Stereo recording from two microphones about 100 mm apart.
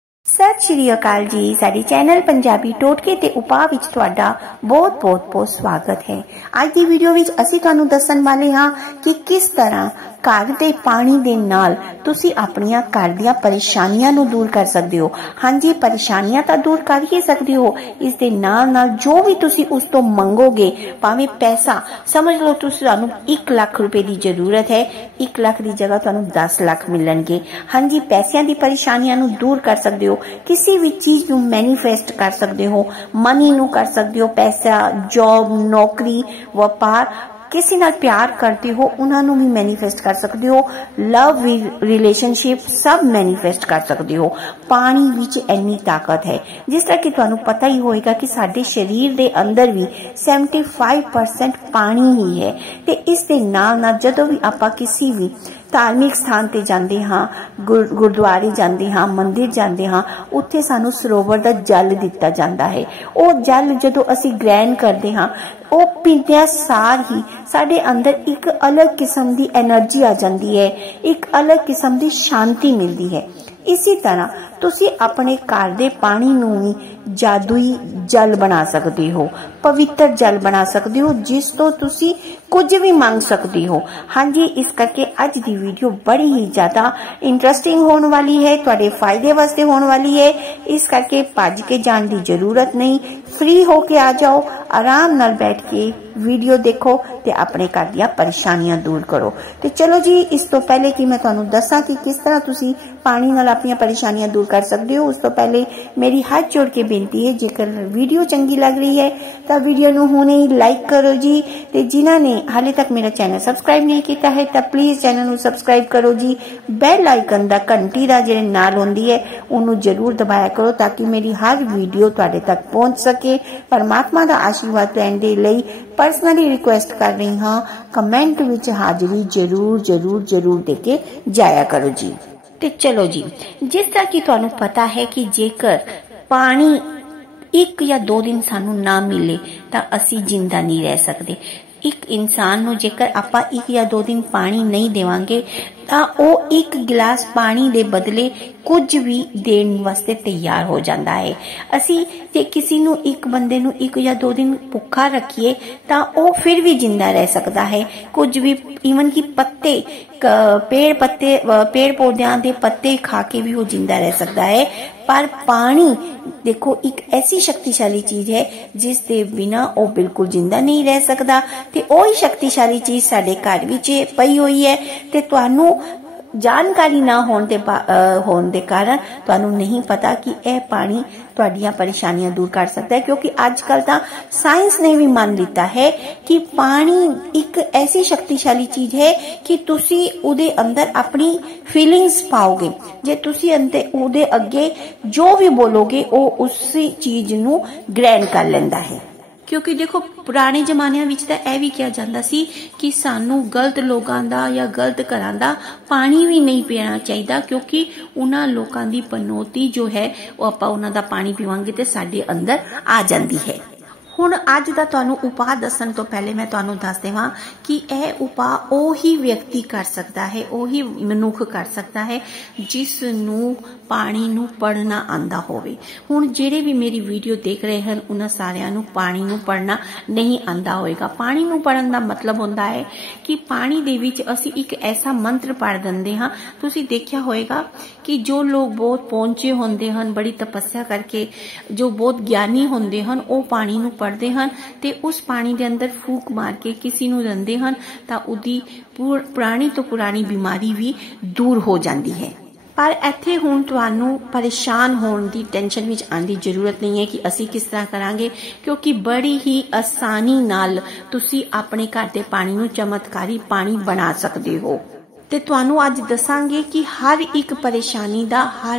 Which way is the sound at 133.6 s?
15° right (ahead or behind).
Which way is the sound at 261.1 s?
15° right (ahead or behind).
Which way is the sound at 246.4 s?
15° right (ahead or behind).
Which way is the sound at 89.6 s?
30° right (ahead or behind).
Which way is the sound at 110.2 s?
20° right (ahead or behind).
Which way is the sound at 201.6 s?
Centre (ahead or behind).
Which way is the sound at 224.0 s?
Centre (ahead or behind).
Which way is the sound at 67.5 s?
20° right (ahead or behind).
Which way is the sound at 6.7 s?
35° right (ahead or behind).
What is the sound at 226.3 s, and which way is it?
A woman's voice, 15° right (ahead or behind).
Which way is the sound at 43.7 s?
10° right (ahead or behind).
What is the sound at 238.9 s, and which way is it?
A woman's voice, 15° right (ahead or behind).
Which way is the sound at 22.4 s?
15° right (ahead or behind).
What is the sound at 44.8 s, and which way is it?
A woman's voice, 25° right (ahead or behind).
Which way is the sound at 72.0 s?
35° right (ahead or behind).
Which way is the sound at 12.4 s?
25° right (ahead or behind).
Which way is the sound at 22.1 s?
15° right (ahead or behind).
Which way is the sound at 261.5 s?
Centre (ahead or behind).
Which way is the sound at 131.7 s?
5° left (ahead or behind).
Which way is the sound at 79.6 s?
30° right (ahead or behind).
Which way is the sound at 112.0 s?
25° right (ahead or behind).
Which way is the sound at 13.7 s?
25° right (ahead or behind).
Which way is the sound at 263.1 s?
5° right (ahead or behind).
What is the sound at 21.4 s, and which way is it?
A woman's voice, centre (ahead or behind).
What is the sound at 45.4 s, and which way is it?
A woman's voice, 20° right (ahead or behind).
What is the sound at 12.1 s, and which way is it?
A woman's voice, 35° right (ahead or behind).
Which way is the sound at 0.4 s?
20° right (ahead or behind).